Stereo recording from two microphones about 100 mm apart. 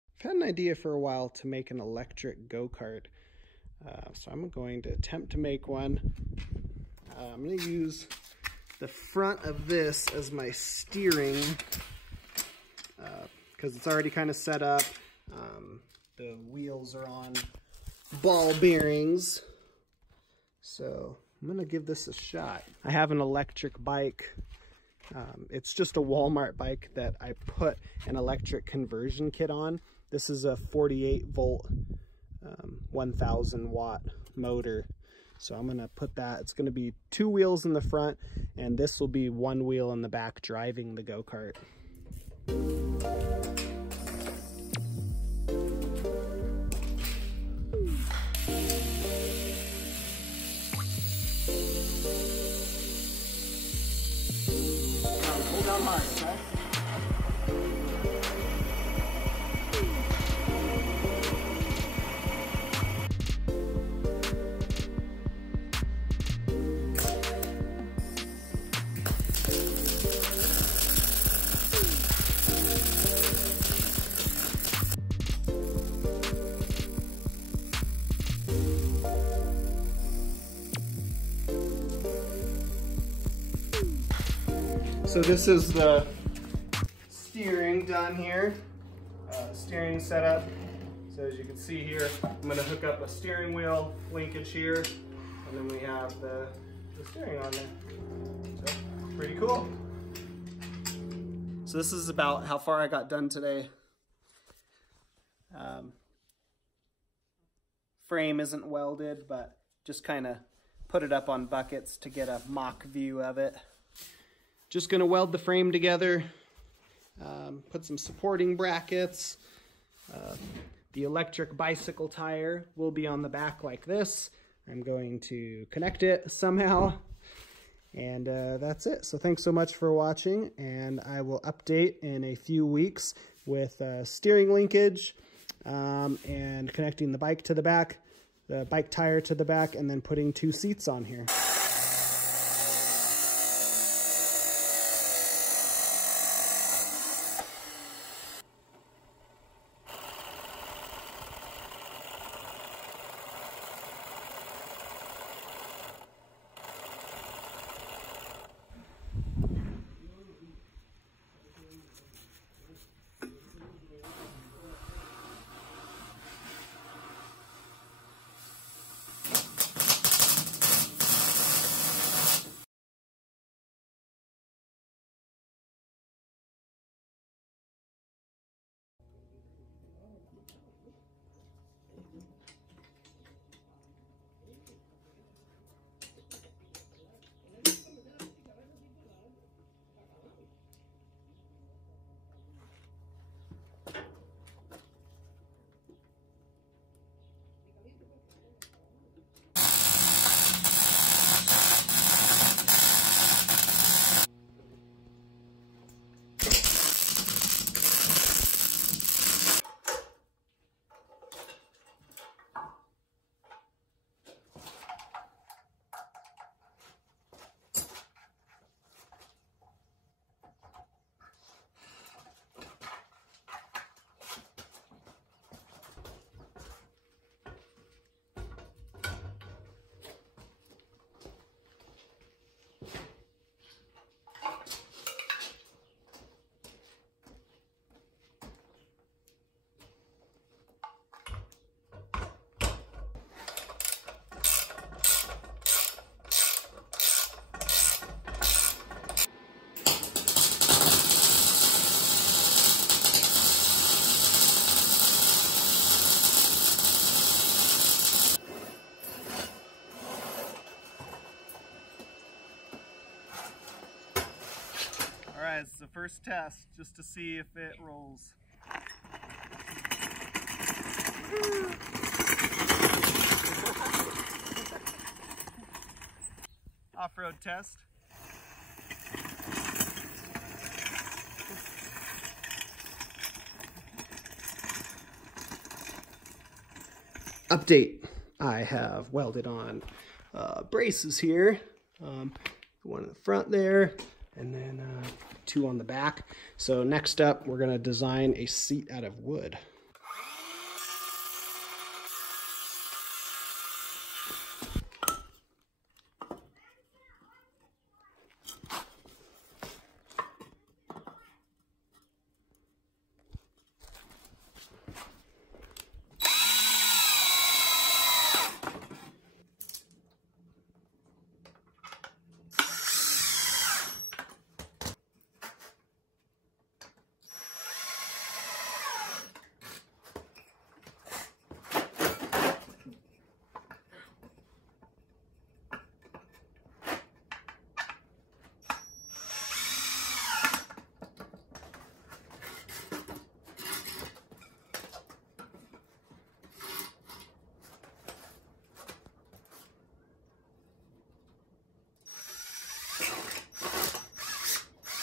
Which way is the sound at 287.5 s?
20° right (ahead or behind).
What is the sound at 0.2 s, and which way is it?
Speech, 20° right (ahead or behind).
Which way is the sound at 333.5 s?
Centre (ahead or behind).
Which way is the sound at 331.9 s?
10° left (ahead or behind).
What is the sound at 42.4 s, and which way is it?
Music, centre (ahead or behind).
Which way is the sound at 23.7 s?
25° right (ahead or behind).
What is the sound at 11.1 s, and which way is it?
Speech, 35° right (ahead or behind).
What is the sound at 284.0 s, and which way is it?
Engine, 5° left (ahead or behind).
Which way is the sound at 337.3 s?
5° right (ahead or behind).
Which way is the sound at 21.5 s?
25° right (ahead or behind).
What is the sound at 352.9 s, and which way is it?
Tools, 20° right (ahead or behind).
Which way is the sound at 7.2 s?
15° right (ahead or behind).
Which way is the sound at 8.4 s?
30° right (ahead or behind).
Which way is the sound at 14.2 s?
50° right (ahead or behind).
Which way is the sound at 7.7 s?
Centre (ahead or behind).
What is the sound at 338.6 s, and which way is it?
Drill, 5° left (ahead or behind).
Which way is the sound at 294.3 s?
20° right (ahead or behind).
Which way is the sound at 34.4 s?
40° right (ahead or behind).